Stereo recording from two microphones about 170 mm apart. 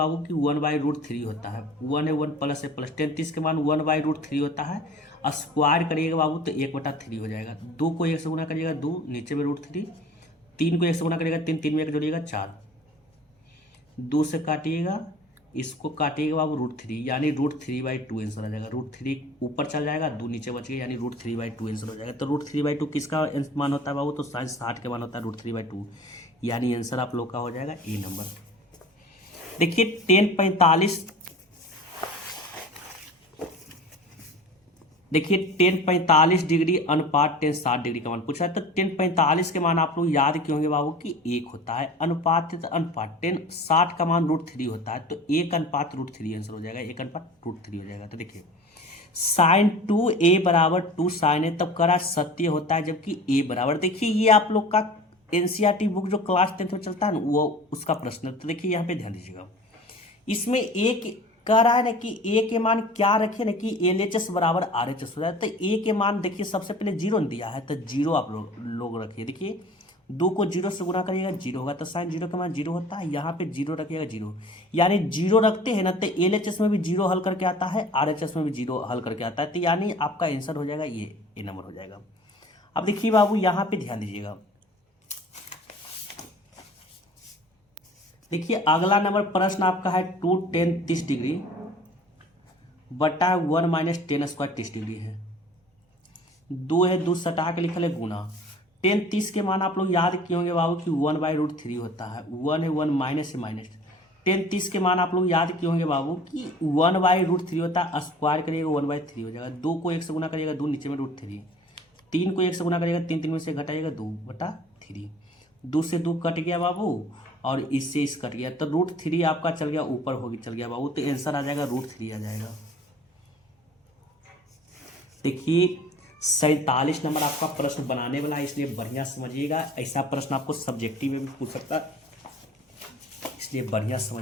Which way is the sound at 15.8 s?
65° left (ahead or behind).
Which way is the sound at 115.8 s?
30° left (ahead or behind).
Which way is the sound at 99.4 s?
25° left (ahead or behind).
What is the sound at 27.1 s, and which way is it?
Speech, 40° left (ahead or behind).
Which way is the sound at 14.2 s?
50° left (ahead or behind).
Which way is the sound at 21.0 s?
45° left (ahead or behind).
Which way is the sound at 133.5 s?
40° left (ahead or behind).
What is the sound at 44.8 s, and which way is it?
Speech, 45° left (ahead or behind).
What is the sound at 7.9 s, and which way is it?
Speech, 70° left (ahead or behind).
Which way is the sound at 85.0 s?
40° left (ahead or behind).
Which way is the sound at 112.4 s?
25° left (ahead or behind).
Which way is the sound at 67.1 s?
30° left (ahead or behind).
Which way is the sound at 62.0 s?
45° left (ahead or behind).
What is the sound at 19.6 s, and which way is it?
Speech, 65° left (ahead or behind).